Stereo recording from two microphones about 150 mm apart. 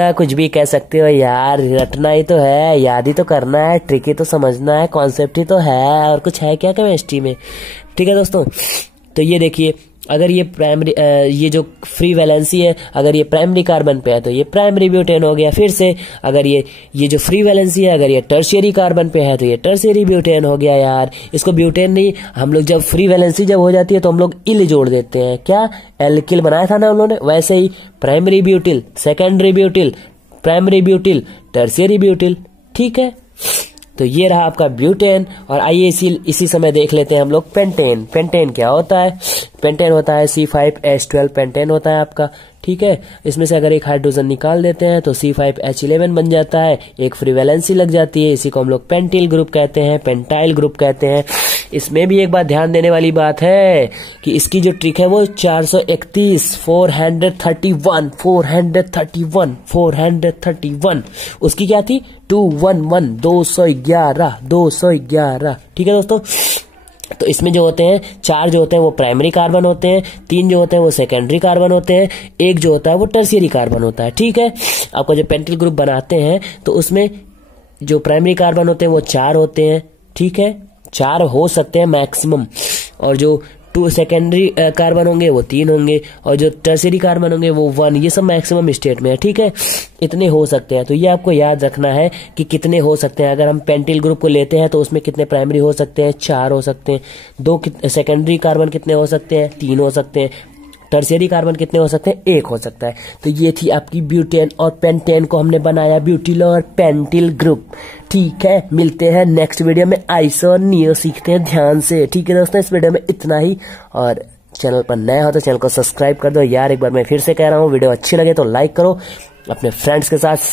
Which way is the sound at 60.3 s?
55° left (ahead or behind).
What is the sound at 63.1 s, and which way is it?
Speech, 40° left (ahead or behind).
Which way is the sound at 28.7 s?
30° left (ahead or behind).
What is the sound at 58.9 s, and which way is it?
Speech, 35° left (ahead or behind).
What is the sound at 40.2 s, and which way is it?
Speech, 30° left (ahead or behind).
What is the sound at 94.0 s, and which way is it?
Speech, 60° left (ahead or behind).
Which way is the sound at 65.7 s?
50° left (ahead or behind).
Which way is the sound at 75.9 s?
55° left (ahead or behind).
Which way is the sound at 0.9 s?
15° left (ahead or behind).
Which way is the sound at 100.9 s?
55° left (ahead or behind).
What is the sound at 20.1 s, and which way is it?
Speech, 55° left (ahead or behind).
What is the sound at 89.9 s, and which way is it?
Speech, 40° left (ahead or behind).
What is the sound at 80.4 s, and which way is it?
Speech, 50° left (ahead or behind).